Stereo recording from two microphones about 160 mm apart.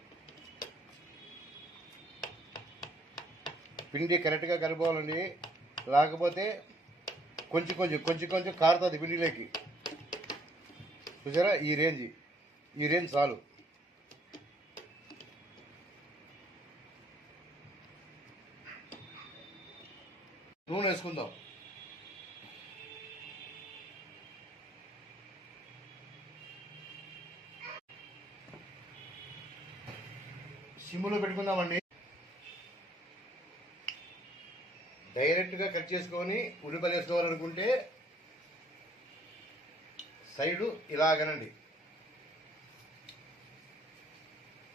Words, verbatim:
పిండి కరెక్ట్గా కలుపుకోవాలండి, లేకపోతే కొంచెం కొంచెం కొంచెం కొంచెం కారుతుంది పిండిలోకి. చూసారా, ఈ రేంజ్ ఈ రేంజ్ చాలు. నూనె వేసుకుందాం. సిమ్లో పెట్టుకుందామండి. డైరెక్ట్గా కట్ చేసుకొని ఉల్లిపాయలు వేసుకోవాలనుకుంటే సైడు ఇలాగనండి.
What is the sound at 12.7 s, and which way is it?
A man's voice, 25° right (ahead or behind).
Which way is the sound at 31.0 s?
10° right (ahead or behind).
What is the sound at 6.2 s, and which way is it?
A man's voice, 20° right (ahead or behind).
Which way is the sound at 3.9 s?
20° right (ahead or behind).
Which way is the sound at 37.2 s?
30° left (ahead or behind).